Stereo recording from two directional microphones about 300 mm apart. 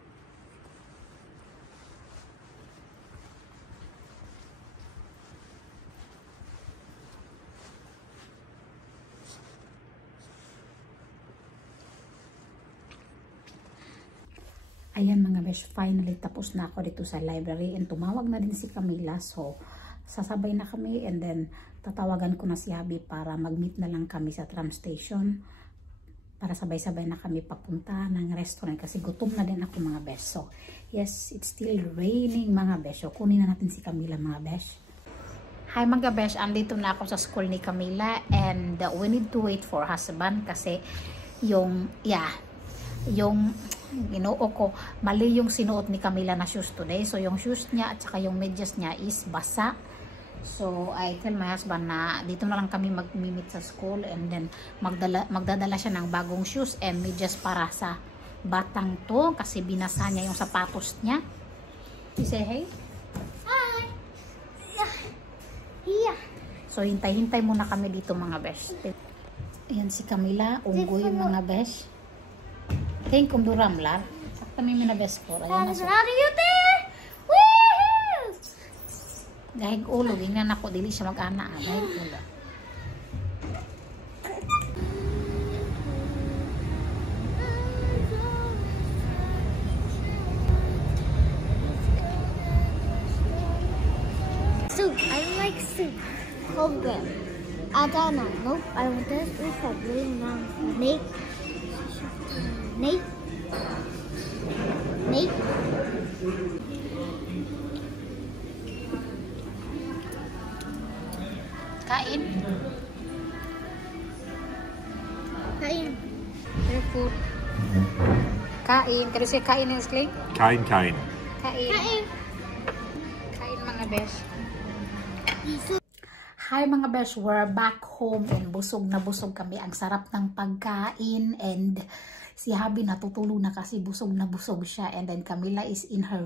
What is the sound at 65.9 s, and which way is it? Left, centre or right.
Children playing, centre.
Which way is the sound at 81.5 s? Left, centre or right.
Centre.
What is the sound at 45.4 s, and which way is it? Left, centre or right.
A woman's voice, centre.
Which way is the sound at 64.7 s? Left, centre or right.
Centre.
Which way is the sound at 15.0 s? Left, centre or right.
Centre.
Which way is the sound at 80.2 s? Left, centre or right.
Centre.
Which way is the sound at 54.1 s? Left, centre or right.
Centre.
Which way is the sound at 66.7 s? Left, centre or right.
Centre.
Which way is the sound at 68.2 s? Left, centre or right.
Centre.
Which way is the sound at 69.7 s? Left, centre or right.
Right.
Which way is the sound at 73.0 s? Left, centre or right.
Right.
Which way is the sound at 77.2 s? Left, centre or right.
Centre.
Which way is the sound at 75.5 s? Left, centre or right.
Centre.